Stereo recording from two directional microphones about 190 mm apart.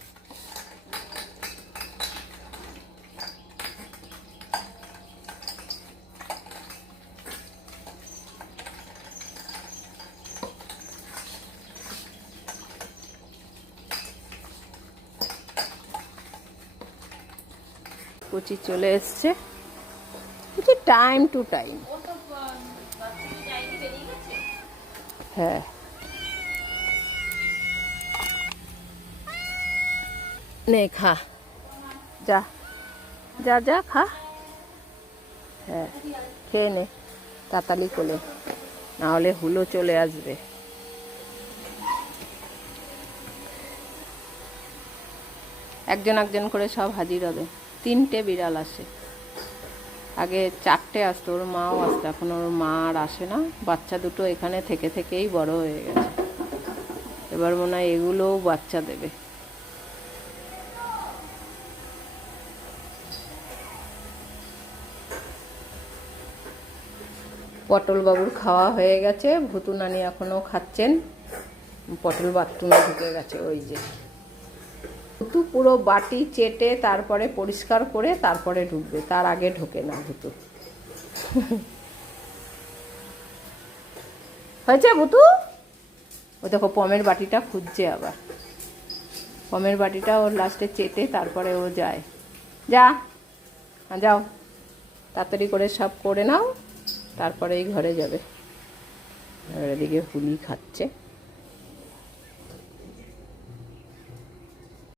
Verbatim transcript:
কুচি চলে এসছে, কুচি টাইম টু টাইম। হ্যাঁ, নে খা, যা যা যা খা। হ্যাঁ, খেয়ে নে তাড়াতাড়ি করে, নাহলে হুলো চলে আসবে। একজন একজন করে সব হাজির হবে। তিনটে বিড়াল আসে, আগে চারটে আসতো, ওর মাও আসতো, এখন ওর মা আর আসে না। বাচ্চা দুটো এখানে থেকে থেকেই বড় হয়ে গেছে, এবার মনে হয় এগুলোও বাচ্চা দেবে। পটল বাবুর খাওয়া হয়ে গেছে, ভুতু নানি এখনো খাচ্ছেন। পটল বাথরুমে ঢুকে গেছে, ওই যে ভুতু পুরো বাটি চেটে তারপরে পরিষ্কার করে তারপরে ঢুকবে, তার আগে ঢোকে না ভুতু। হয়েছে ভুতু? ও দেখো পমের বাটিটা খুঁজছে আবার, পমের বাটিটা ওর লাস্টে চেটে তারপরে ও যায়। যা যাও, তাড়াতাড়ি করে সব করে নাও, তারপরেই ঘরে যাবে। এদিকে হুলি খাচ্ছে।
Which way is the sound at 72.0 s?
15° left (ahead or behind).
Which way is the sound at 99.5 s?
10° left (ahead or behind).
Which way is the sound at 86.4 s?
10° left (ahead or behind).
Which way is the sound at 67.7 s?
20° left (ahead or behind).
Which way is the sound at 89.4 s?
15° left (ahead or behind).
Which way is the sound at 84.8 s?
10° left (ahead or behind).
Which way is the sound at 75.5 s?
15° left (ahead or behind).